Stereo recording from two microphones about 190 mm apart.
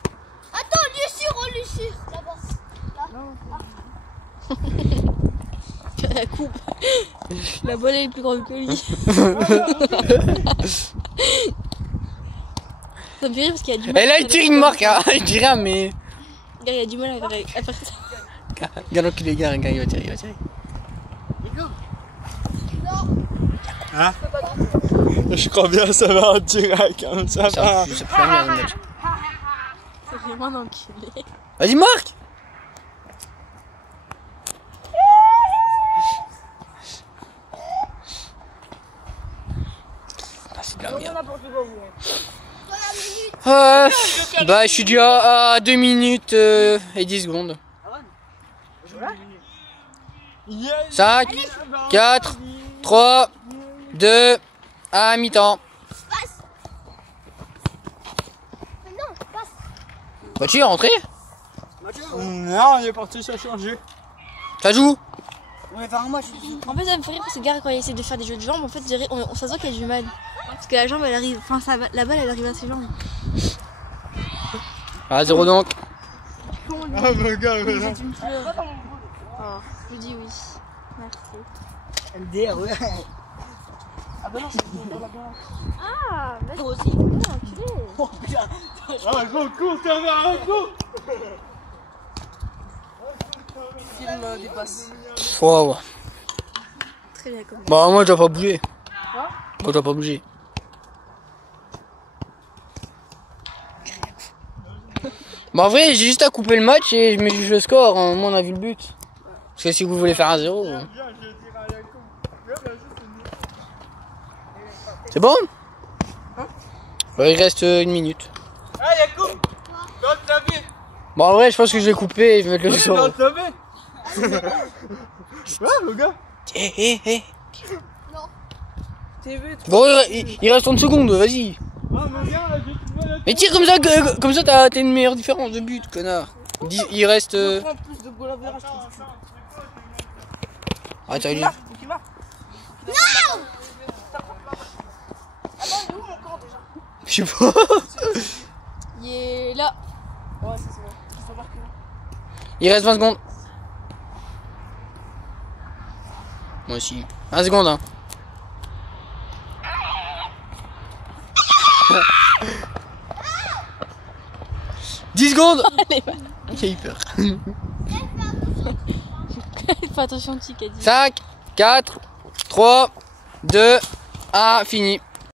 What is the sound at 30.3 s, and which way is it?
Speech, 15° left (ahead or behind).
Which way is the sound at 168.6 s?
25° left (ahead or behind).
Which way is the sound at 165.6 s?
30° left (ahead or behind).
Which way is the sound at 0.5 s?
5° right (ahead or behind).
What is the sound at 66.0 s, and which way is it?
Speech, 35° left (ahead or behind).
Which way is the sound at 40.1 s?
Centre (ahead or behind).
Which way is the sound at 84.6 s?
20° left (ahead or behind).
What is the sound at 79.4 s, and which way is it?
Speech, 25° left (ahead or behind).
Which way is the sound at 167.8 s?
5° right (ahead or behind).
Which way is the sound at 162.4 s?
Centre (ahead or behind).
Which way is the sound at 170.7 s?
Centre (ahead or behind).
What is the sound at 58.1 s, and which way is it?
Clip-clop, 5° right (ahead or behind).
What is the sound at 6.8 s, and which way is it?
Speech, 35° left (ahead or behind).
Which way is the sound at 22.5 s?
10° right (ahead or behind).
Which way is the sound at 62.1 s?
45° right (ahead or behind).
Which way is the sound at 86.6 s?
30° left (ahead or behind).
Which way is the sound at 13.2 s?
35° left (ahead or behind).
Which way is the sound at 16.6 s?
35° left (ahead or behind).